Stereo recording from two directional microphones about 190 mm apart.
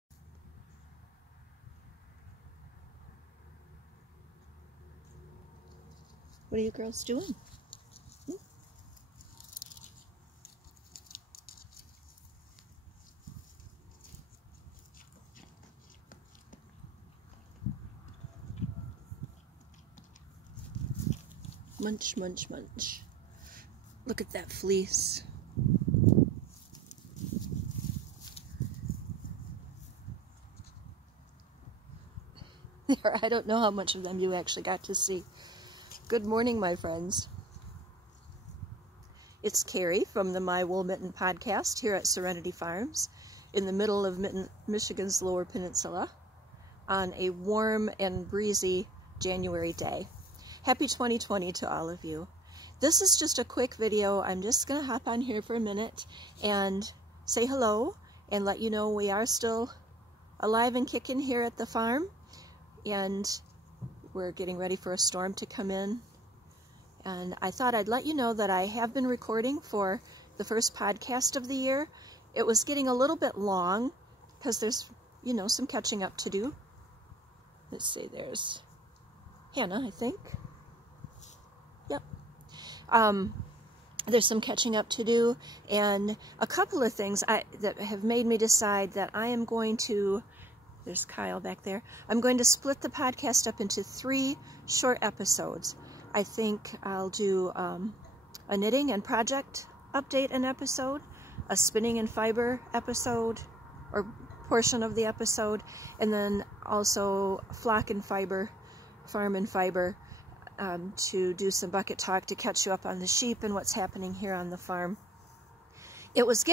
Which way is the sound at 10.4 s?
50° left (ahead or behind).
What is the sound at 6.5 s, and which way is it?
Speech, 40° right (ahead or behind).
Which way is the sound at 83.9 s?
25° right (ahead or behind).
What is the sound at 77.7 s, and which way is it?
Speech, 25° right (ahead or behind).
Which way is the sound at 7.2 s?
30° left (ahead or behind).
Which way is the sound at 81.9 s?
20° right (ahead or behind).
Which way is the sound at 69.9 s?
20° right (ahead or behind).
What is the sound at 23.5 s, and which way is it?
Speech, 50° right (ahead or behind).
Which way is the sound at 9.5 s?
45° left (ahead or behind).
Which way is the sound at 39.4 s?
20° right (ahead or behind).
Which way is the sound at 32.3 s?
25° right (ahead or behind).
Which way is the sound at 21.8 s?
45° right (ahead or behind).